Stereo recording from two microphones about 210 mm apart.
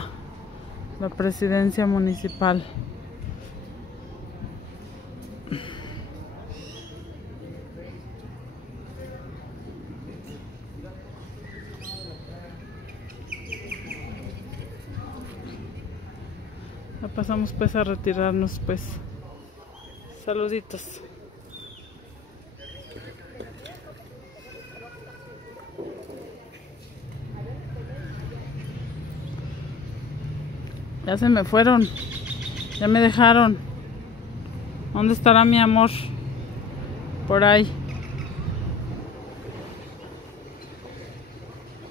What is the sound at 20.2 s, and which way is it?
Speech, 30° left (ahead or behind).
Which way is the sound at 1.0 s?
15° left (ahead or behind).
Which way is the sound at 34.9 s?
30° left (ahead or behind).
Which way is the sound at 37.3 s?
20° left (ahead or behind).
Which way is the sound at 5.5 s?
25° left (ahead or behind).